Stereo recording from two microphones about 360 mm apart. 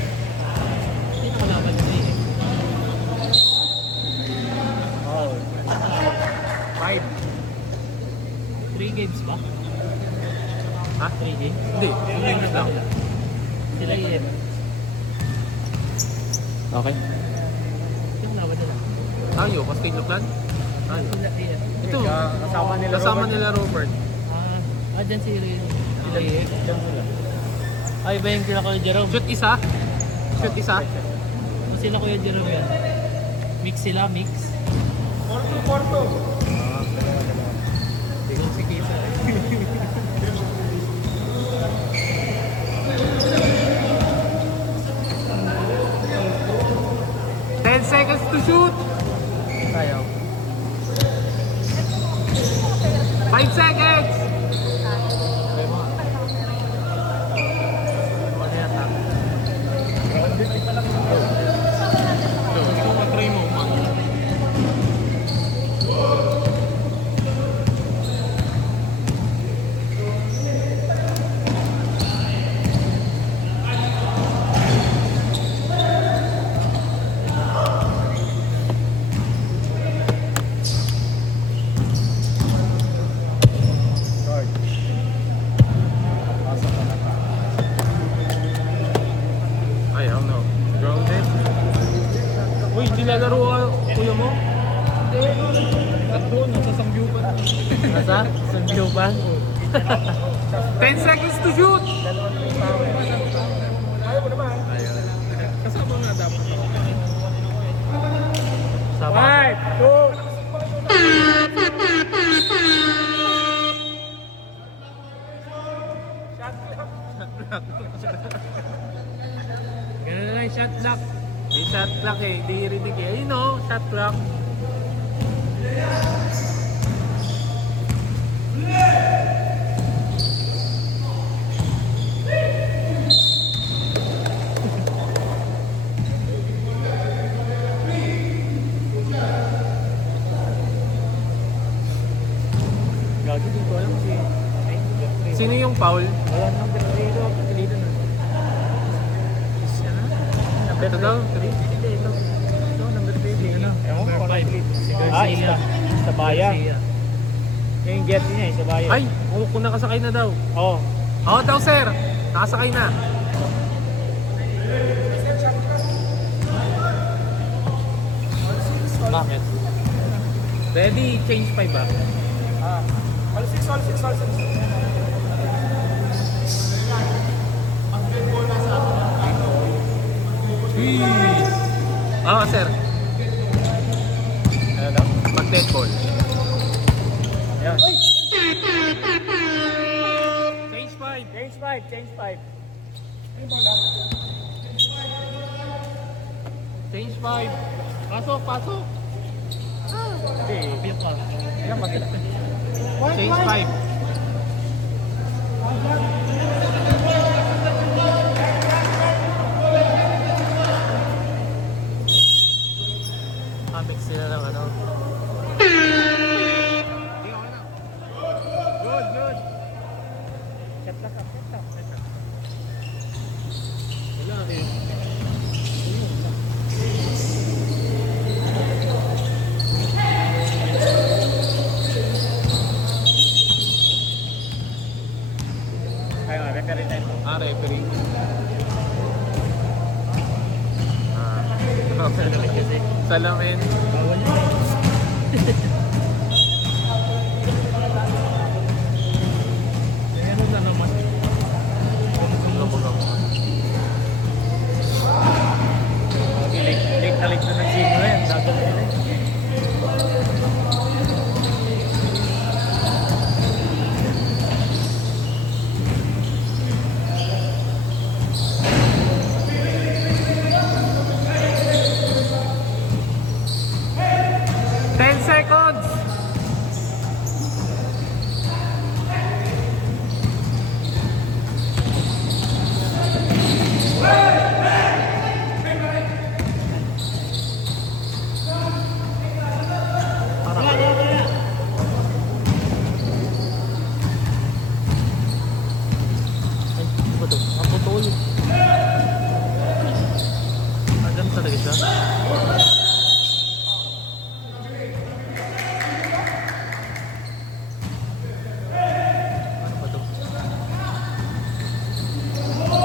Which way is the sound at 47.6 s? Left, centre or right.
Left.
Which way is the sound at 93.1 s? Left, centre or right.
Centre.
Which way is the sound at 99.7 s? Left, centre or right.
Centre.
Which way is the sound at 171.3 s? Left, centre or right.
Left.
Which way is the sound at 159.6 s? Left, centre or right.
Centre.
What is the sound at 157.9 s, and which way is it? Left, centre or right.
Speech, centre.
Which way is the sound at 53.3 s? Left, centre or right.
Left.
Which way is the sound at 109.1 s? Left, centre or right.
Left.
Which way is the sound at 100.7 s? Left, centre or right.
Left.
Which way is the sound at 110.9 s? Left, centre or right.
Centre.